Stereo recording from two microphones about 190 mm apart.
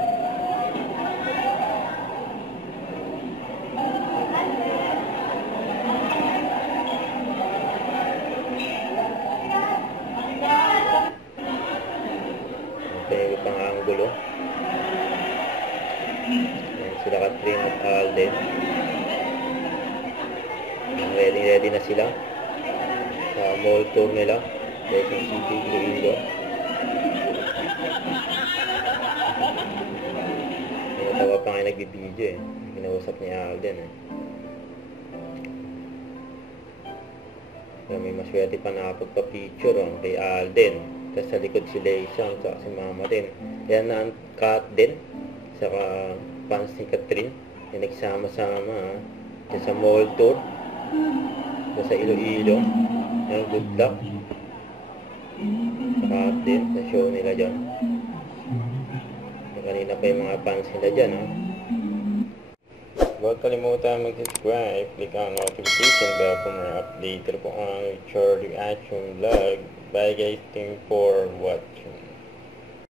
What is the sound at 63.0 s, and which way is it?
Speech, centre (ahead or behind).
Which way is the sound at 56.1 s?
45° left (ahead or behind).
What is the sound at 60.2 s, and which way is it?
Speech, 50° left (ahead or behind).